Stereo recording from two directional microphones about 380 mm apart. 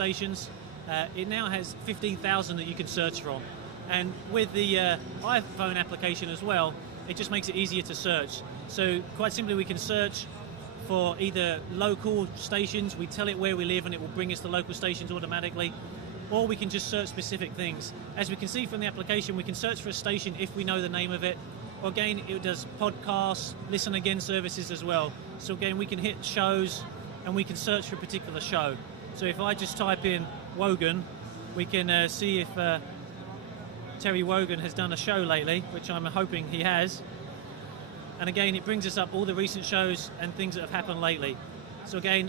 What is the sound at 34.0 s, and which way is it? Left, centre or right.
Speech, right.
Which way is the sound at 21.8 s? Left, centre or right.
Right.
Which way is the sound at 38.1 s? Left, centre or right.
Right.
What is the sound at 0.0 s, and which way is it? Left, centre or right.
A man's voice, right.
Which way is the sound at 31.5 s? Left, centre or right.
Right.